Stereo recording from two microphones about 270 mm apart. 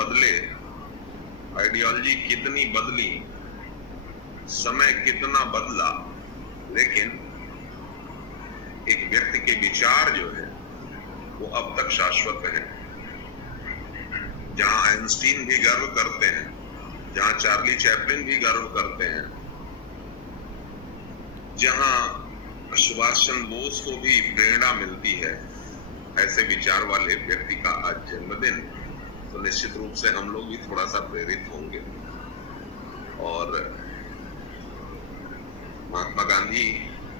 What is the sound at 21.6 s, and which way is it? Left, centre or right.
A man's voice, centre.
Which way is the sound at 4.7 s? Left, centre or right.
Centre.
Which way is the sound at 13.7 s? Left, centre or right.
Centre.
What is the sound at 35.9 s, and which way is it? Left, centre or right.
A man's voice, left.